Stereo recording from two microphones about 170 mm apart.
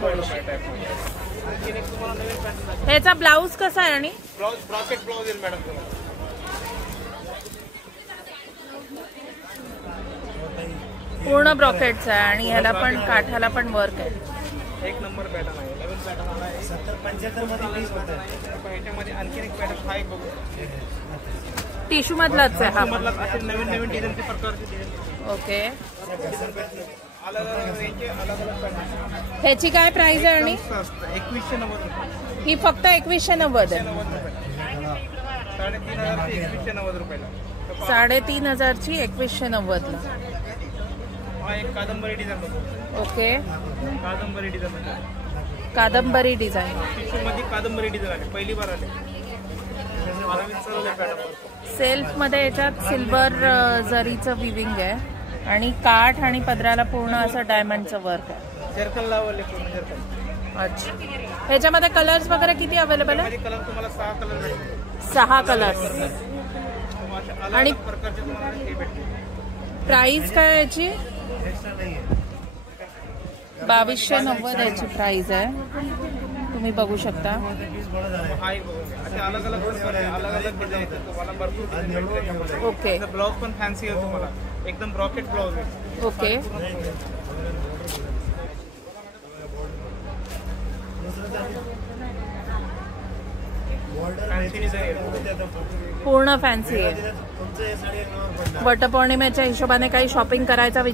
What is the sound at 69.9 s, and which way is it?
A woman's voice, 30° right (ahead or behind).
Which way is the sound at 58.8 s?
15° left (ahead or behind).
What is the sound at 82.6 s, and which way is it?
Speech, 15° right (ahead or behind).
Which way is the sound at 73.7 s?
30° right (ahead or behind).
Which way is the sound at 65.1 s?
15° right (ahead or behind).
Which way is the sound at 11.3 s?
5° left (ahead or behind).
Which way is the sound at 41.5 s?
5° right (ahead or behind).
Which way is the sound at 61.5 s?
20° right (ahead or behind).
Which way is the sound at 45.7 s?
20° right (ahead or behind).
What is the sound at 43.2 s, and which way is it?
A woman's voice, 20° right (ahead or behind).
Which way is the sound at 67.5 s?
20° right (ahead or behind).